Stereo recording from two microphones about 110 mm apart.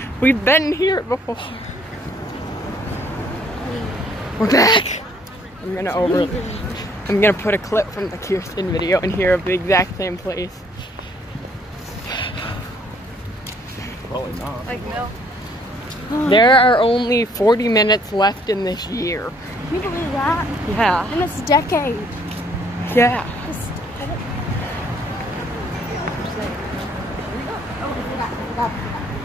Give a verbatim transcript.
We've been here before. We're back. I'm gonna over. I'm gonna put a clip from the Kirsten video in here of the exact same place. Probably not. Like no. There are only forty minutes left in this year. Can you believe that? Yeah. In this decade. Yeah. This decade.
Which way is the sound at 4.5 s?
35° left (ahead or behind).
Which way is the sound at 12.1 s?
50° left (ahead or behind).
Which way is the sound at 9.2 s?
20° left (ahead or behind).